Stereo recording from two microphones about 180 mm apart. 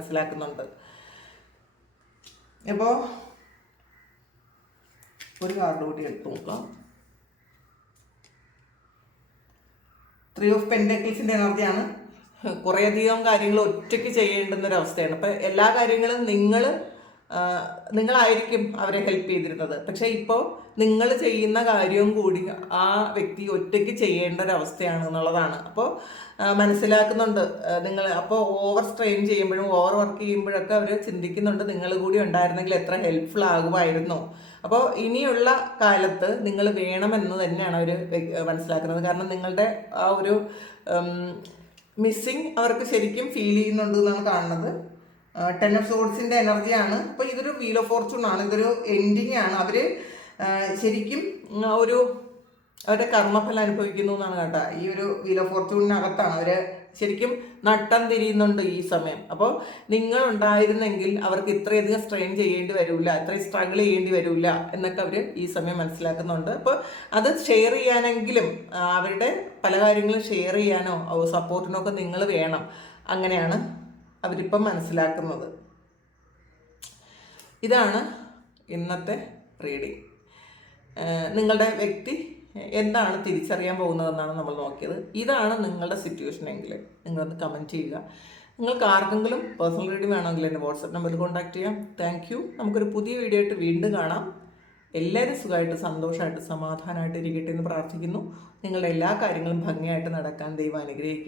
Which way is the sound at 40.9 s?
30° left (ahead or behind).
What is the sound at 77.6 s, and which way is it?
A man's voice, 30° left (ahead or behind).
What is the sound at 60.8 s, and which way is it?
Speech, 30° left (ahead or behind).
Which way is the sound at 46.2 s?
25° left (ahead or behind).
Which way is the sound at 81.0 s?
30° left (ahead or behind).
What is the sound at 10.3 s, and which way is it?
A man's voice, 30° left (ahead or behind).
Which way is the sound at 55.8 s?
30° left (ahead or behind).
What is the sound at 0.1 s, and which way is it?
Speech, 30° left (ahead or behind).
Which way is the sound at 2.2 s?
10° left (ahead or behind).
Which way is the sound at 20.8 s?
30° left (ahead or behind).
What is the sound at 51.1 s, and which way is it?
Speech, 30° left (ahead or behind).